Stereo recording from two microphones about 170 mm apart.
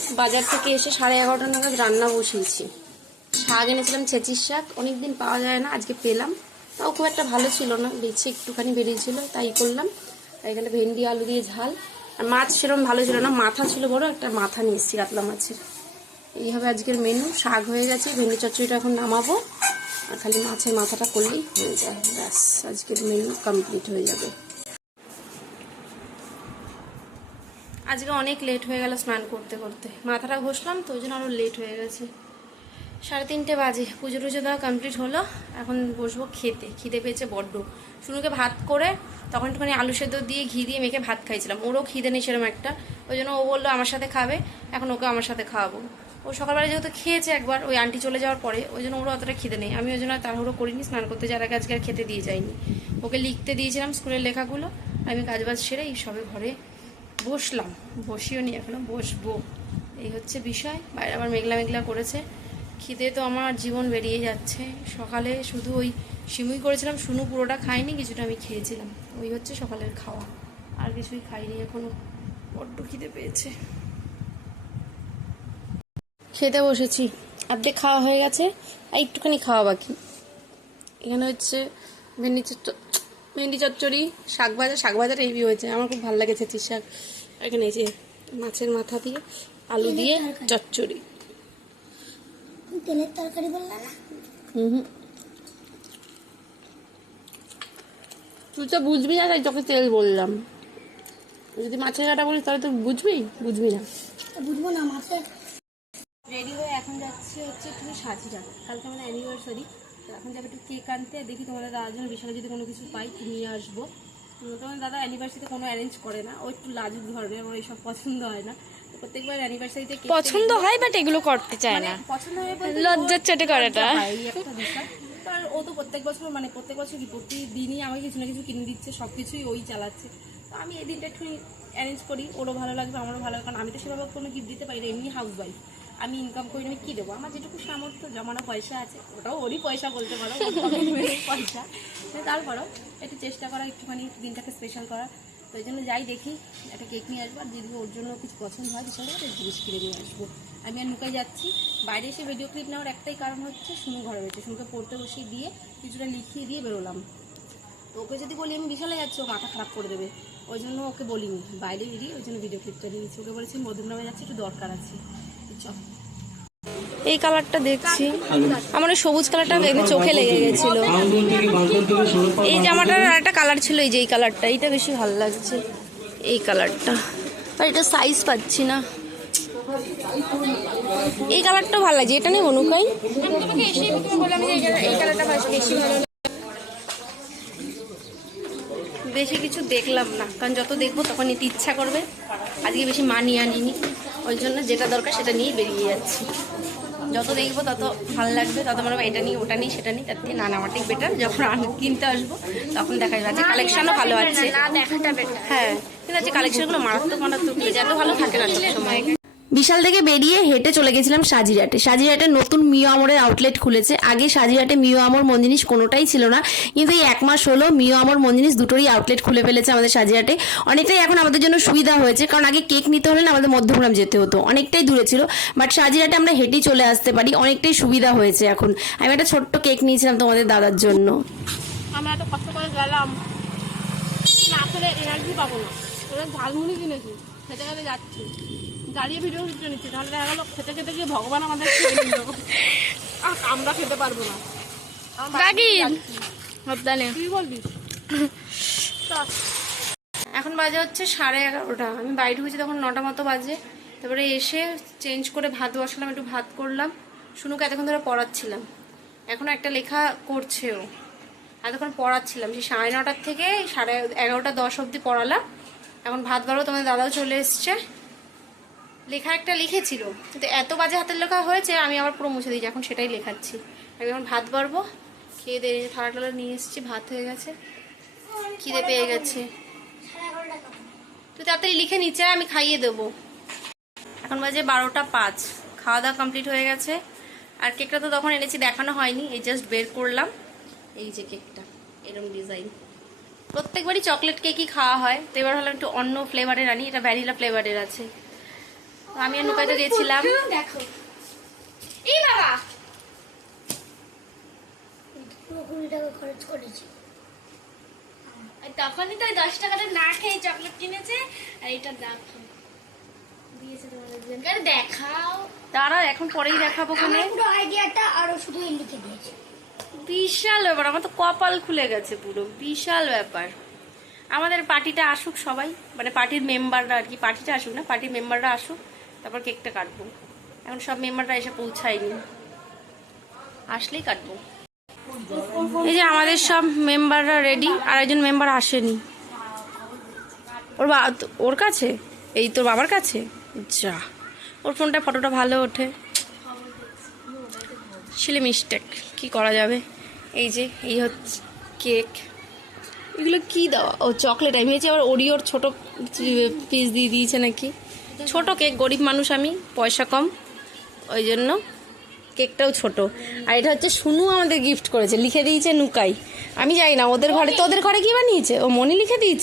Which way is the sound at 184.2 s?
65° left (ahead or behind).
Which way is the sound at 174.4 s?
15° left (ahead or behind).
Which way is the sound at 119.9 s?
Centre (ahead or behind).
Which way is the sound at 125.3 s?
35° left (ahead or behind).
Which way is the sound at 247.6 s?
Centre (ahead or behind).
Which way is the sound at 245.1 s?
Centre (ahead or behind).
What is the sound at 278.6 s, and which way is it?
A woman's voice, centre (ahead or behind).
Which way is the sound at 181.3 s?
15° left (ahead or behind).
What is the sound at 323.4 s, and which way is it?
A woman's voice, 5° left (ahead or behind).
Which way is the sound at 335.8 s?
Centre (ahead or behind).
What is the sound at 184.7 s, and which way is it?
Chatter, 70° left (ahead or behind).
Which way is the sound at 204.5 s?
15° left (ahead or behind).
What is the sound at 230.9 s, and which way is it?
Speech, 65° left (ahead or behind).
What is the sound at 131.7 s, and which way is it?
A woman's voice, 40° left (ahead or behind).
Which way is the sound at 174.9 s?
Centre (ahead or behind).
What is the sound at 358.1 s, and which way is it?
Speech, 5° left (ahead or behind).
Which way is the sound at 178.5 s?
Centre (ahead or behind).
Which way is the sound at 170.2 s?
15° right (ahead or behind).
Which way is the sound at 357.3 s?
20° left (ahead or behind).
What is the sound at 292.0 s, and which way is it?
A woman's voice, 30° right (ahead or behind).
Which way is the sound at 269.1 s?
Centre (ahead or behind).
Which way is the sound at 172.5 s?
5° left (ahead or behind).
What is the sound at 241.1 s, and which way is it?
Speech, centre (ahead or behind).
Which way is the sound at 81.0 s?
30° right (ahead or behind).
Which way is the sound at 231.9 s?
5° left (ahead or behind).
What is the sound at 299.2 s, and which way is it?
A woman's voice, 5° left (ahead or behind).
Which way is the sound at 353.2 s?
40° left (ahead or behind).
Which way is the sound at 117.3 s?
40° left (ahead or behind).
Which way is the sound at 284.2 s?
Centre (ahead or behind).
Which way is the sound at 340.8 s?
15° left (ahead or behind).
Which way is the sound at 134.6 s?
40° left (ahead or behind).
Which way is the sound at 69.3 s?
Centre (ahead or behind).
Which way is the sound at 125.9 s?
40° left (ahead or behind).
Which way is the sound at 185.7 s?
65° left (ahead or behind).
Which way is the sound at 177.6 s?
20° left (ahead or behind).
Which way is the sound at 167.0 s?
5° left (ahead or behind).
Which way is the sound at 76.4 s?
25° right (ahead or behind).